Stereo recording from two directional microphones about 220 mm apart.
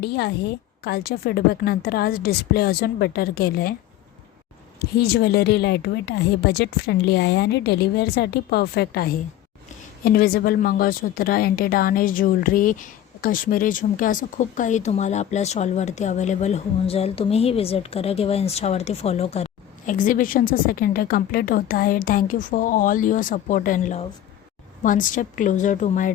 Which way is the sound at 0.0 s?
50° left (ahead or behind).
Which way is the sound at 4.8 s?
45° left (ahead or behind).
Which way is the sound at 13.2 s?
40° left (ahead or behind).